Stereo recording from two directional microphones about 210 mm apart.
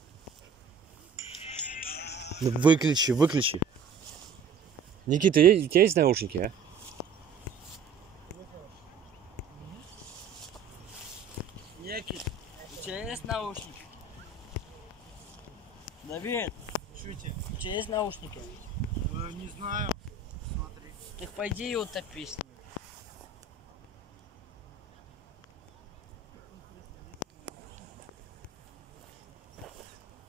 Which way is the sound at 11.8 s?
45° right (ahead or behind).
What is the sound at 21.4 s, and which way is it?
Speech, 5° right (ahead or behind).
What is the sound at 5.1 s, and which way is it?
Speech, 40° right (ahead or behind).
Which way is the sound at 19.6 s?
40° right (ahead or behind).